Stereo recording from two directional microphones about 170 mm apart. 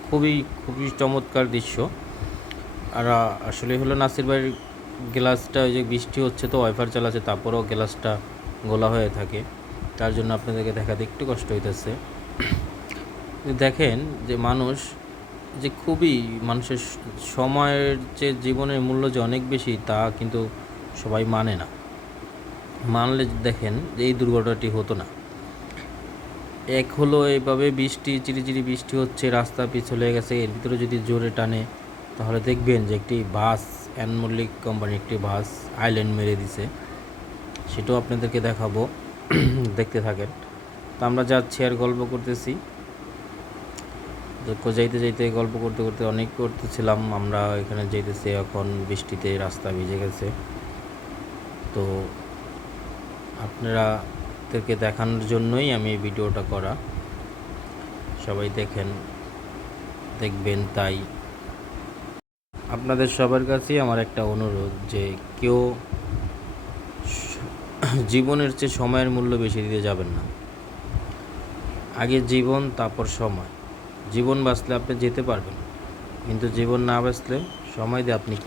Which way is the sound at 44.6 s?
5° right (ahead or behind).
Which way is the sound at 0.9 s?
20° left (ahead or behind).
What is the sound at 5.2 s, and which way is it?
Speech, centre (ahead or behind).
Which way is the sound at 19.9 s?
Centre (ahead or behind).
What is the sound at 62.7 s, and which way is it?
Speech, 10° right (ahead or behind).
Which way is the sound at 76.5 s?
5° right (ahead or behind).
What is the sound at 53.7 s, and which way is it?
Speech, centre (ahead or behind).